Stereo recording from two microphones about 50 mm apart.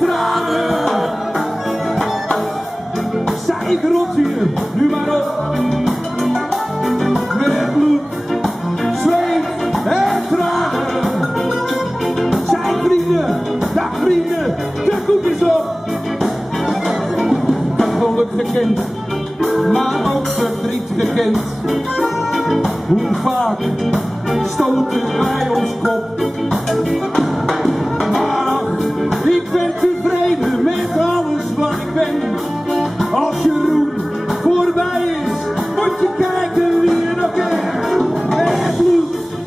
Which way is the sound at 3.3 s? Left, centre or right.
Centre.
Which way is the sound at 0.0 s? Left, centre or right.
Centre.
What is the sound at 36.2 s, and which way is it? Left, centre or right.
Music, centre.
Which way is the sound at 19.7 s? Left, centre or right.
Centre.